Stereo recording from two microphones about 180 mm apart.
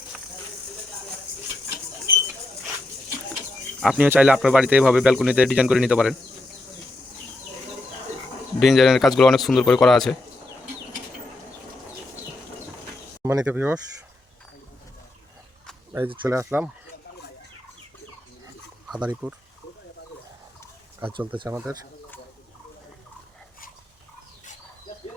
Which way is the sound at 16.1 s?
25° right (ahead or behind).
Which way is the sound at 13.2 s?
15° right (ahead or behind).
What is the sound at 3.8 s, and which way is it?
Speech, 5° right (ahead or behind).